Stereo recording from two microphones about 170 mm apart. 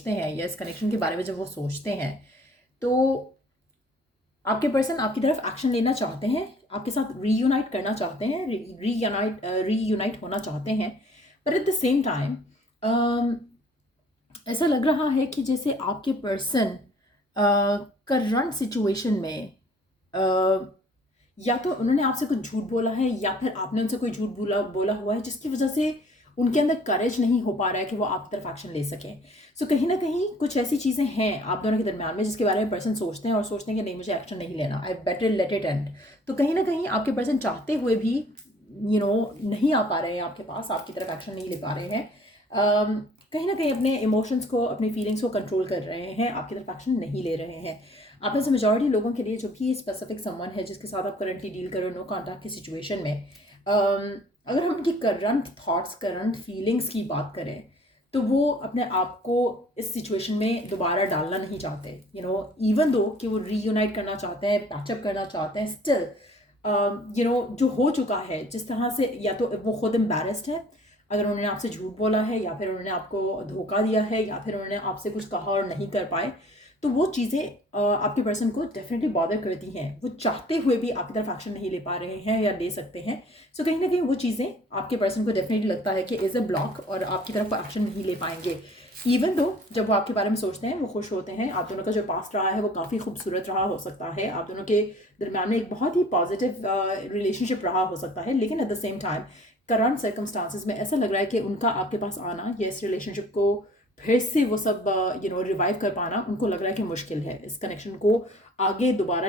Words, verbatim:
सोचते हैं या इस कनेक्शन के बारे में जब वो सोचते हैं तो आपके पर्सन आपकी तरफ एक्शन लेना चाहते हैं, आपके साथ रीयूनाइट करना चाहते हैं, रीयूनाइट रीयूनाइट होना चाहते हैं, पर एट द सेम टाइम ऐसा लग रहा है कि जैसे आपके पर्सन करंट सिचुएशन में uh, या तो उन्होंने आपसे कुछ झूठ बोला है या फिर आपने उनसे कोई झूठ बोला बोला हुआ है जिसकी वजह से उनके अंदर करेज नहीं हो पा रहा है कि वो आपकी तरफ एक्शन ले सकें। सो so, कहीं ना कहीं कुछ ऐसी चीज़ें हैं आप दोनों के दरम्यान में जिसके बारे में पर्सन सोचते हैं और सोचते हैं कि नहीं मुझे एक्शन नहीं लेना, I better let it and. तो कहीं ना कहीं आपके पर्सन चाहते हुए भी यू you नो know, नहीं आ पा रहे हैं आपके पास, आपकी तरफ एक्शन नहीं ले पा रहे हैं, um, कहीं ना कहीं अपने इमोशंस को, अपनी फीलिंग्स को कंट्रोल कर रहे हैं, आपकी तरफ एक्शन नहीं ले रहे हैं। आप में से मेजॉरिटी लोगों के लिए जो भी स्पेसिफिक समवन है जिसके साथ आप करंटली डील करो नो कॉन्टैक्ट की सिचुएशन में, um, अगर हम उनकी करंट थॉट्स, करंट फीलिंग्स की बात करें तो वो अपने आप को इस सिचुएशन में दोबारा डालना नहीं चाहते। यू नो इवन दो कि वो रीयूनाइट करना चाहते हैं, पैचअप करना चाहते हैं, स्टिल यू नो जो हो चुका है जिस तरह से, या तो वो खुद एम्बैरेस्ड है अगर उन्होंने आपसे झूठ बोला है, या फिर उन्होंने आपको धोखा दिया है, या फिर उन्होंने आपसे कुछ कहा और नहीं कर पाए, तो वो चीज़ें आपके पर्सन को डेफिनेटली बॉदर करती हैं। वो चाहते हुए भी आपकी तरफ एक्शन नहीं ले पा रहे हैं या ले सकते हैं। सो so, कहीं ना कहीं वो चीज़ें आपके पर्सन को डेफिनेटली लगता है कि इज़ अ ब्लॉक और आपकी तरफ एक्शन नहीं ले पाएंगे। इवन दो जब वो आपके बारे में सोचते हैं वो खुश होते हैं। आप दोनों का जो पास्ट रहा है वो काफ़ी खूबसूरत रहा हो सकता है, आप दोनों के दरम्यान में एक बहुत ही पॉजिटिव रिलेशनशिप रहा हो सकता है, लेकिन at the same time current circumstances में ऐसा लग रहा है कि उनका आपके पास आना या इस रिलेशनशिप को फिर से वो सब यू नो रिवाइव कर पाना उनको लग रहा है कि मुश्किल है। इस कनेक्शन को आगे दोबारा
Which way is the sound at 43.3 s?
35° left (ahead or behind).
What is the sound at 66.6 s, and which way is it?
A woman's voice, 40° left (ahead or behind).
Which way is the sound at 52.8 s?
30° left (ahead or behind).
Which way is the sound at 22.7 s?
45° left (ahead or behind).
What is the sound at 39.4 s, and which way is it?
Speech, 30° left (ahead or behind).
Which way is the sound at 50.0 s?
30° left (ahead or behind).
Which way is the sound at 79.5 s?
40° left (ahead or behind).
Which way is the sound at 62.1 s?
35° left (ahead or behind).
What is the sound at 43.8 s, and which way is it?
Speech, 40° left (ahead or behind).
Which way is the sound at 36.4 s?
15° left (ahead or behind).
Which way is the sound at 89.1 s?
30° left (ahead or behind).